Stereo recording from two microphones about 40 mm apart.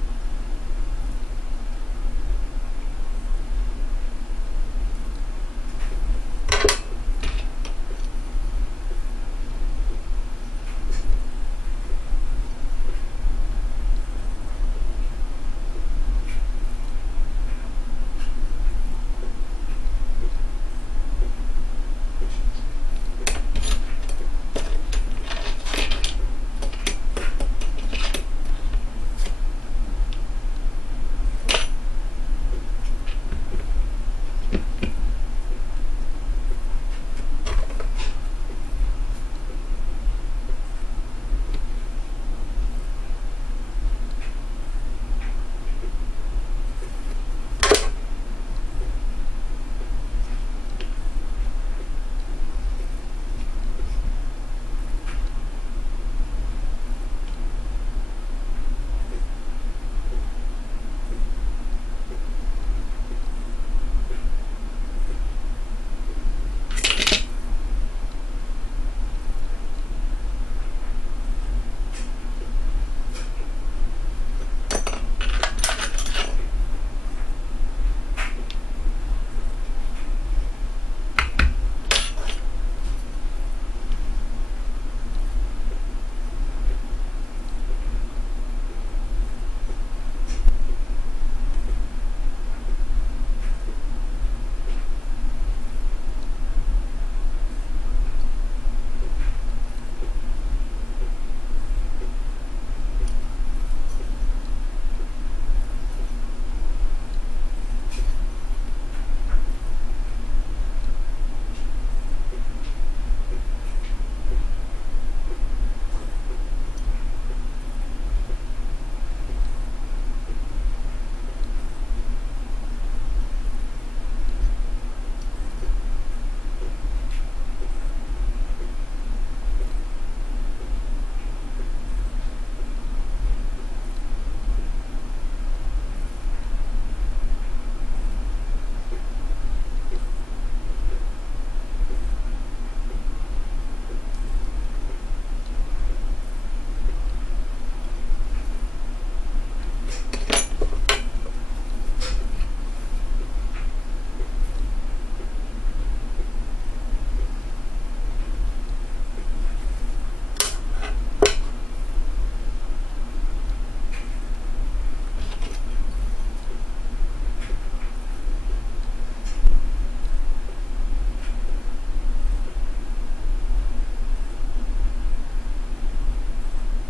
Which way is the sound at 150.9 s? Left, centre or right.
Centre.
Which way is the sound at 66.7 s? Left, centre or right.
Centre.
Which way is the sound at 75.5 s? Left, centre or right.
Centre.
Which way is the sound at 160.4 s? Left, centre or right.
Centre.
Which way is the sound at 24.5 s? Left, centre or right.
Centre.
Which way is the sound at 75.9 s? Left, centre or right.
Right.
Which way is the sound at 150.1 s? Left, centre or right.
Centre.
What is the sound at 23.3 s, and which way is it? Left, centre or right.
Mechanisms, centre.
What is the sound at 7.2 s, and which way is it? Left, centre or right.
Tick-tock, centre.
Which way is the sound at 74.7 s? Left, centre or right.
Centre.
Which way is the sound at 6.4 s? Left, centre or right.
Right.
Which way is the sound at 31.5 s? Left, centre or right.
Centre.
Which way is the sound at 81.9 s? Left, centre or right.
Centre.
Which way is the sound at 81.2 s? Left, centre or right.
Centre.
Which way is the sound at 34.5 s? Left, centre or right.
Centre.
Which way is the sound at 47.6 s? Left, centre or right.
Centre.